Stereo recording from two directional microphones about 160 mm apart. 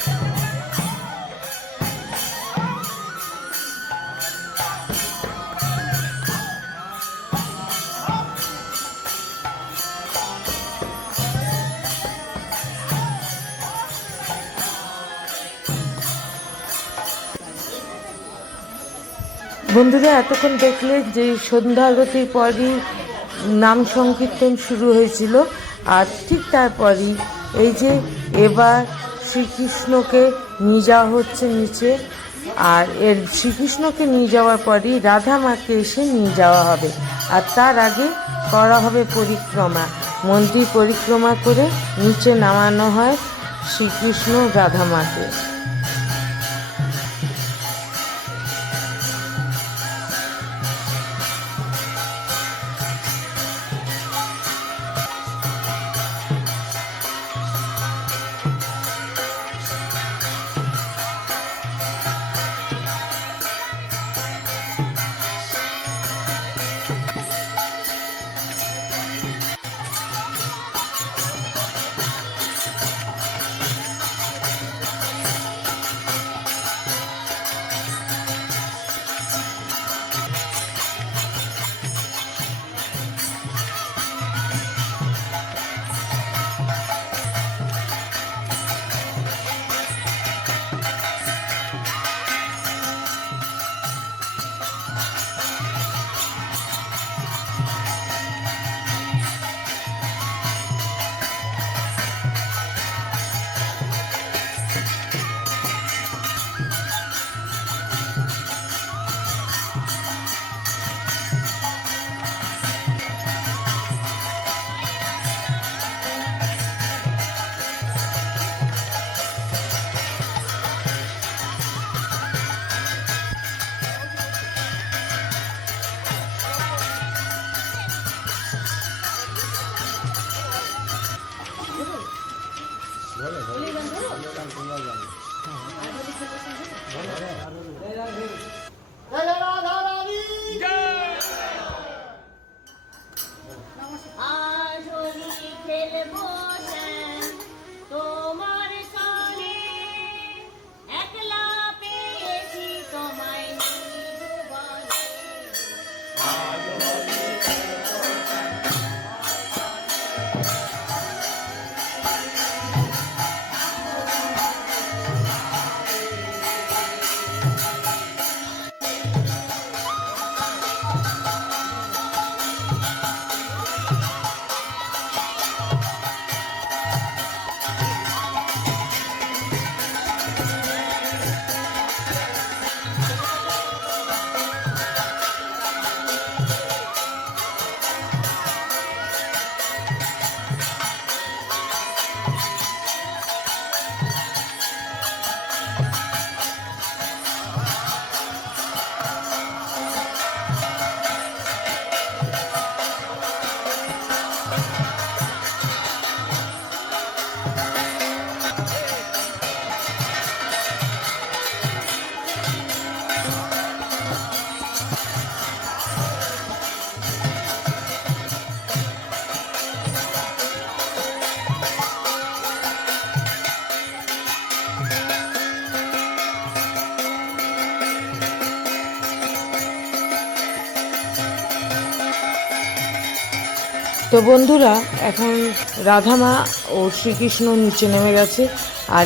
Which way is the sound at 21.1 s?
5° left (ahead or behind).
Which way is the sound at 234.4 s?
30° left (ahead or behind).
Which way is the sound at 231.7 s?
60° left (ahead or behind).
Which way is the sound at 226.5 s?
45° left (ahead or behind).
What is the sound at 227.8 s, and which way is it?
Music, 85° left.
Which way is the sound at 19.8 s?
20° left (ahead or behind).